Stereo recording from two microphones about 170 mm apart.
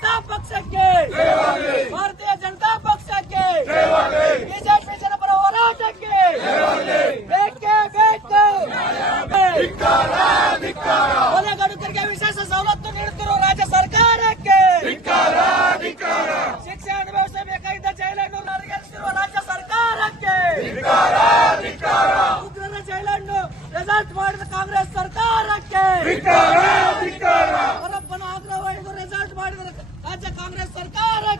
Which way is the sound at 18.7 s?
5° right (ahead or behind).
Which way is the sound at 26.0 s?
Centre (ahead or behind).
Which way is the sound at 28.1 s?
Centre (ahead or behind).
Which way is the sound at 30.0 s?
Centre (ahead or behind).